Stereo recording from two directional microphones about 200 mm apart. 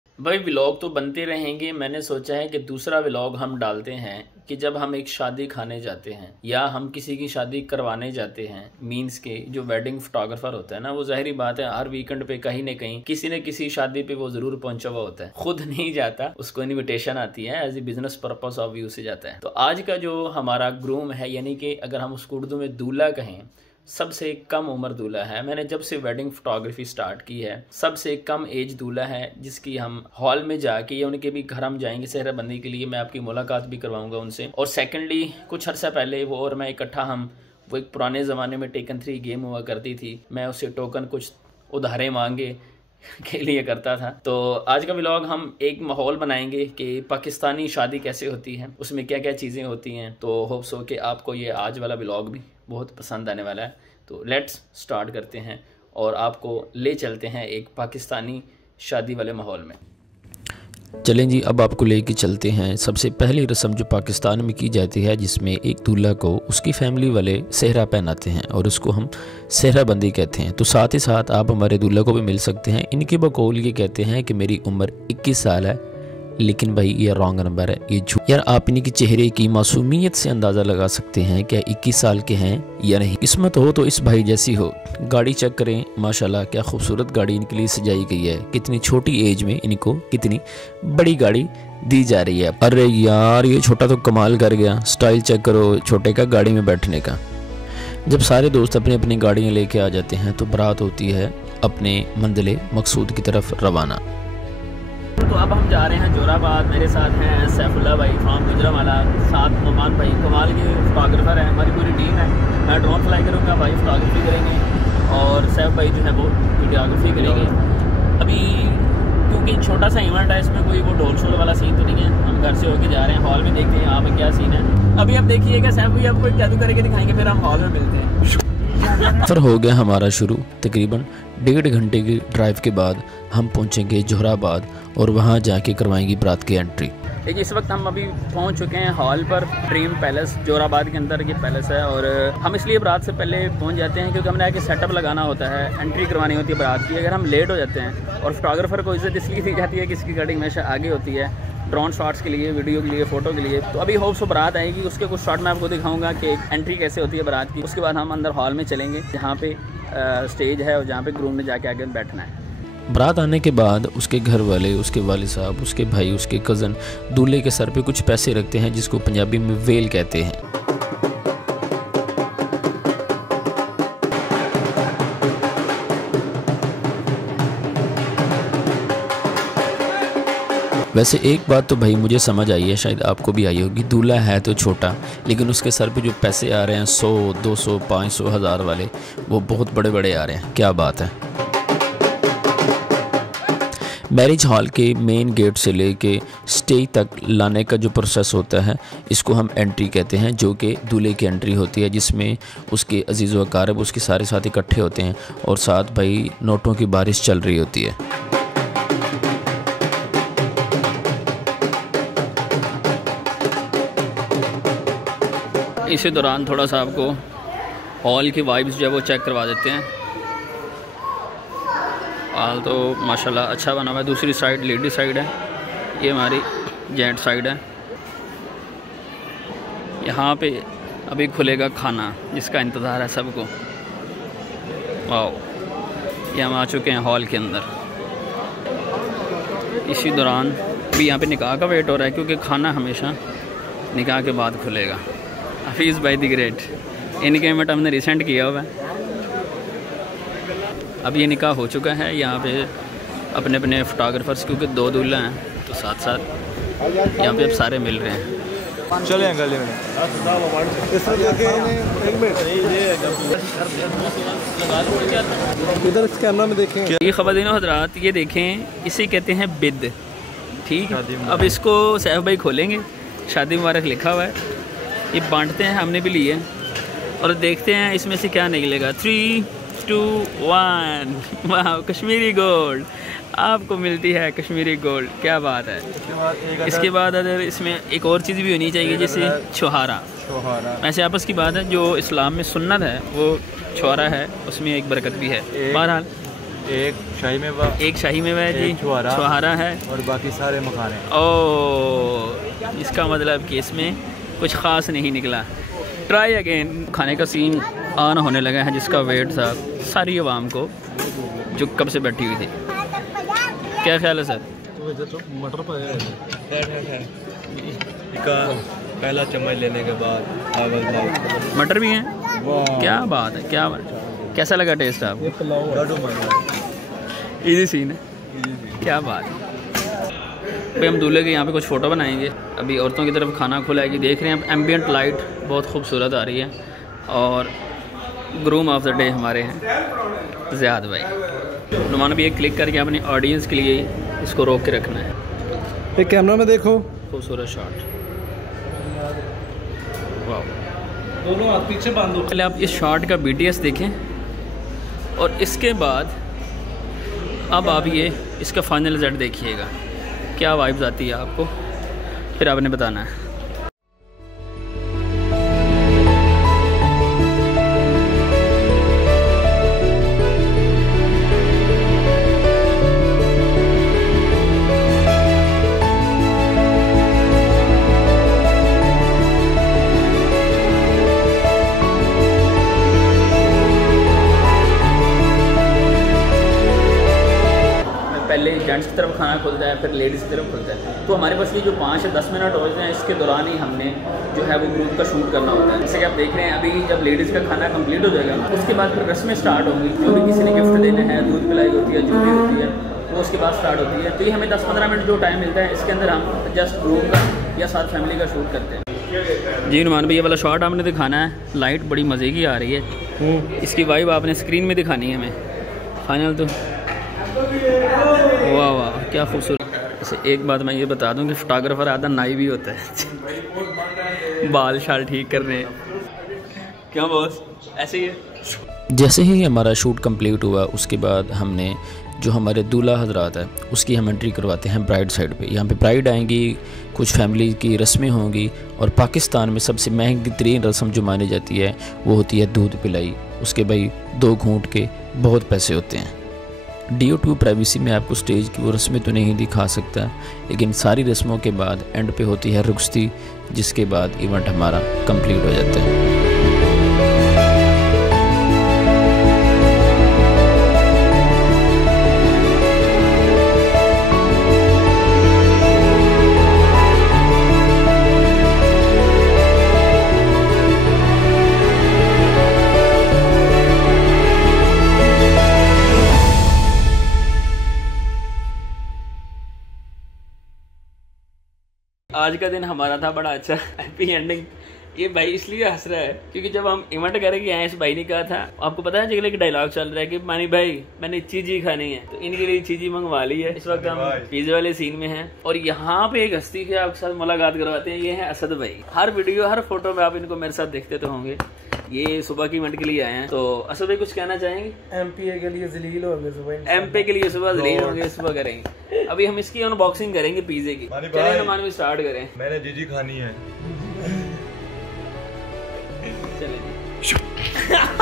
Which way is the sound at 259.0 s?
5° left (ahead or behind).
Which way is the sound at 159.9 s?
15° right (ahead or behind).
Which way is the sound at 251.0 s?
5° right (ahead or behind).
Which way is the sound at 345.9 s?
60° right (ahead or behind).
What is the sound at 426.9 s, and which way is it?
Speech, 5° left (ahead or behind).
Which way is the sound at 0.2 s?
Centre (ahead or behind).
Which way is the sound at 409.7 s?
10° right (ahead or behind).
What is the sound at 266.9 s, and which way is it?
Speech, 5° right (ahead or behind).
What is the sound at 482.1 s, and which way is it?
A man's voice, 10° left (ahead or behind).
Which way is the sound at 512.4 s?
55° right (ahead or behind).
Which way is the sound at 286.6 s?
Centre (ahead or behind).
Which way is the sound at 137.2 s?
15° right (ahead or behind).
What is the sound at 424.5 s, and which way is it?
Speech, 10° right (ahead or behind).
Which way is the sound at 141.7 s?
15° right (ahead or behind).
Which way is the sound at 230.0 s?
5° right (ahead or behind).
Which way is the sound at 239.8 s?
10° right (ahead or behind).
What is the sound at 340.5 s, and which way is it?
Speech, 5° right (ahead or behind).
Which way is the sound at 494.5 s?
10° left (ahead or behind).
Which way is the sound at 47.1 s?
Centre (ahead or behind).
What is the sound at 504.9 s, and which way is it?
A woman's voice, 10° right (ahead or behind).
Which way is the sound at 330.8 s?
5° right (ahead or behind).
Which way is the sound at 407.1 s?
15° right (ahead or behind).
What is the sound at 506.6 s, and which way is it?
Speech, 15° left (ahead or behind).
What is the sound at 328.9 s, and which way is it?
Speech, 5° right (ahead or behind).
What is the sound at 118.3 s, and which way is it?
Vehicle, 30° right (ahead or behind).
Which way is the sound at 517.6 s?
35° left (ahead or behind).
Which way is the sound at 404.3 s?
20° right (ahead or behind).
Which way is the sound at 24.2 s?
Centre (ahead or behind).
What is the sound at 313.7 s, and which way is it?
Speech, 5° right (ahead or behind).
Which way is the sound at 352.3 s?
Centre (ahead or behind).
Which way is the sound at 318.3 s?
70° right (ahead or behind).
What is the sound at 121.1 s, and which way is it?
Speech, 30° right (ahead or behind).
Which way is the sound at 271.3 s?
Centre (ahead or behind).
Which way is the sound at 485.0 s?
30° left (ahead or behind).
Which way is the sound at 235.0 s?
5° right (ahead or behind).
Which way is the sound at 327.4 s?
15° right (ahead or behind).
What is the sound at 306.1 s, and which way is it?
Speech, 10° right (ahead or behind).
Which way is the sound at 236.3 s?
5° right (ahead or behind).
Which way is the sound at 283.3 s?
5° right (ahead or behind).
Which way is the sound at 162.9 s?
Centre (ahead or behind).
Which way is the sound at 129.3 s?
Centre (ahead or behind).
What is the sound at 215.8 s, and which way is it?
Speech, 10° right (ahead or behind).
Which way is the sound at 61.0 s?
Centre (ahead or behind).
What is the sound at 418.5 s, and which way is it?
A man's voice, 5° right (ahead or behind).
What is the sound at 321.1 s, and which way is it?
Speech, 15° right (ahead or behind).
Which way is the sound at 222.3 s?
5° right (ahead or behind).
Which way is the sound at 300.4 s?
15° right (ahead or behind).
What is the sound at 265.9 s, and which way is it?
Speech, 15° left (ahead or behind).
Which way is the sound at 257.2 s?
5° right (ahead or behind).